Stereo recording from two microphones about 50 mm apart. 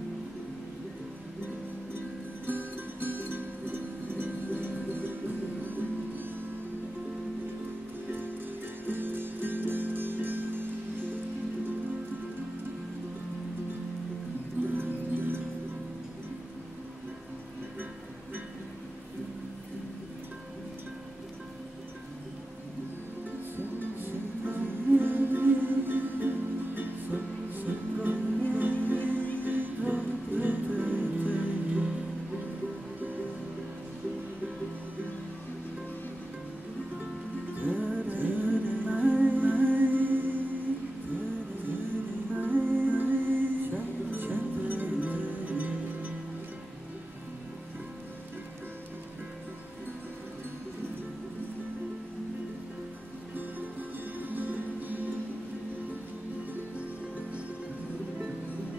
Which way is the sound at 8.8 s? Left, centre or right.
Right.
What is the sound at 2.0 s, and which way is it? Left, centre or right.
Music, right.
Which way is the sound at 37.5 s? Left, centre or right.
Right.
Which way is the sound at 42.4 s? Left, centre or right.
Right.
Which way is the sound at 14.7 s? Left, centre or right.
Right.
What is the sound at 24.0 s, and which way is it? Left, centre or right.
Music, right.